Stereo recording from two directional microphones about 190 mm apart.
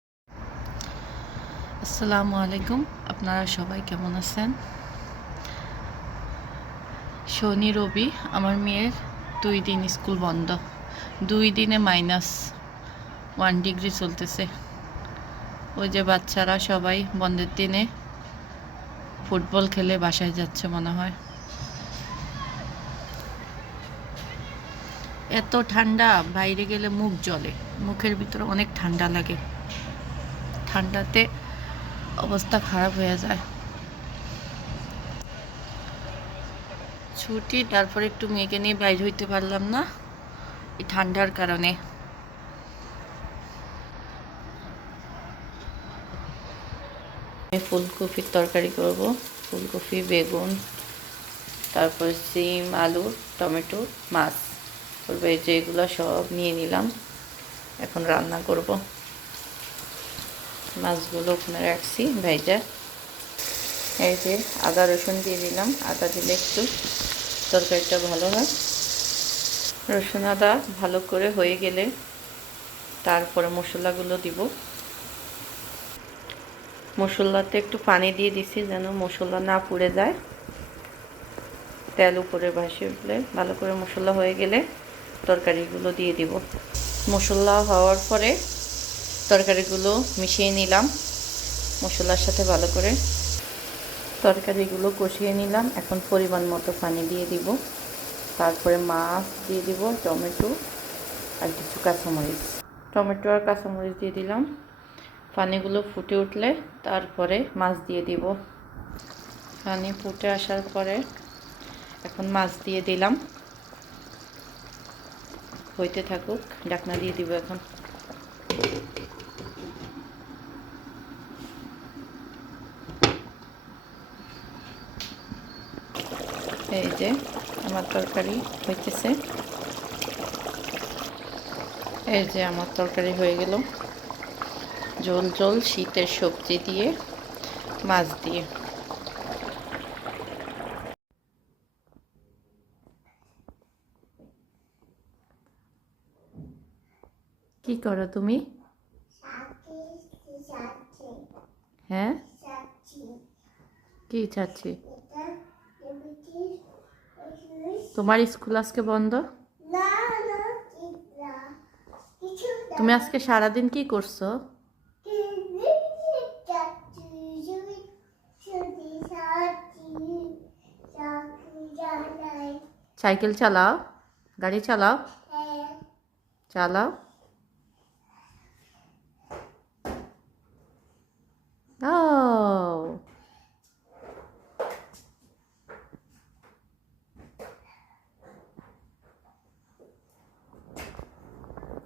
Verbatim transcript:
আসসালামু আলাইকুম, আপনারা সবাই কেমন আছেন? শনি রবি আমার মেয়ের দুই দিন স্কুল বন্ধ, দুই দিনে মাইনাস ওয়ান ডিগ্রি চলতেছে। ওই যে বাচ্চারা সবাই বন্ধের দিনে ফুটবল খেলে বাসায় যাচ্ছে মনে হয়। এত ঠান্ডা, বাইরে গেলে মুখ জ্বলে, মুখের ভিতরে অনেক ঠান্ডা লাগে, ঠান্ডাতে অবস্থা খারাপ হয়ে যায়। ছুটি, তারপরে একটু মেয়েকে নিয়ে বাইরে হইতে পারলাম না এই ঠান্ডার কারণে। ফুলকপির তরকারি করব, ফুলকপি, বেগুন, তারপর সিম, আলু, টমেটো, মাছ করবো। এই যে এগুলো সব নিয়ে নিলাম, এখন রান্না করব। মাছগুলো ওখানে রাখছি ভাইজা। এই যে আদা রসুন দিয়ে দিলাম, আদা দিলে একটু তরকারিটা ভালো হয়। রসুন আদা ভালো করে হয়ে গেলে তারপরে মশলাগুলো দিব। মশলাতে একটু পানি দিয়ে দিছি যেন মশলা না পুড়ে যায়, তেল উপরে ভাসে উঠলে। ভালো করে মশলা হয়ে গেলে তরকারিগুলো দিয়ে দিব। মশলা হওয়ার পরে তরকারিগুলো মিশিয়ে নিলাম মশলার সাথে ভালো করে। তরকারিগুলো কষিয়ে নিলাম, এখন পরিমাণ মতো পানি দিয়ে দিব। তারপরে মাছ দিয়ে দিব, টমেটো আর কিছু কাঁচামরিচ। টমেটো আর কাঁচামরিচ দিয়ে দিলাম। পানিগুলো ফুটে উঠলে তারপরে মাছ দিয়ে দিব। পানি ফুটে আসার পরে এখন মাছ দিয়ে দিলাম, হইতে থাকুক, ঢাকনা দিয়ে দিব। এখন এই যে আমার তরকারি হইতেছে, এই যে আমার তরকারি হয়ে গেল। ঝোল ঝোল শীতের সবজি দিয়ে, মাছ দিয়ে। কি করো তুমি? হ্যাঁ, কি চাচ্ছি? তোমার স্কুল আজকে বন্ধ? তুমি আজকে সারাদিন কি করছো? সাইকেল চালাও, গাড়ি চালাও, চালাও। ও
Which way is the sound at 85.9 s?
5° left (ahead or behind).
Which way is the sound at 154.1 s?
Centre (ahead or behind).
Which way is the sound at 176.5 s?
Centre (ahead or behind).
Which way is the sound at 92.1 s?
5° right (ahead or behind).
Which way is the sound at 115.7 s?
10° left (ahead or behind).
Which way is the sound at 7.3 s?
Centre (ahead or behind).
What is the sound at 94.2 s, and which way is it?
Speech, 5° left (ahead or behind).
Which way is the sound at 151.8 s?
Centre (ahead or behind).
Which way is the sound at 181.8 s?
Centre (ahead or behind).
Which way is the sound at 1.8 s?
10° right (ahead or behind).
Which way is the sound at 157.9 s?
Centre (ahead or behind).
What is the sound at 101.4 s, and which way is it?
A woman's voice, 10° left (ahead or behind).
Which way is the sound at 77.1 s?
5° left (ahead or behind).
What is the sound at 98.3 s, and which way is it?
Speech, 5° left (ahead or behind).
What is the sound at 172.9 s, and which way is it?
A woman's voice, centre (ahead or behind).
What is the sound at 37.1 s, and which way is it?
Speech, 5° right (ahead or behind).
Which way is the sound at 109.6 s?
10° left (ahead or behind).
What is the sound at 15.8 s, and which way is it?
Speech, 5° right (ahead or behind).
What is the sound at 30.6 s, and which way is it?
Speech, 5° right (ahead or behind).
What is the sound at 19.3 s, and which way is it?
Speech, 5° right (ahead or behind).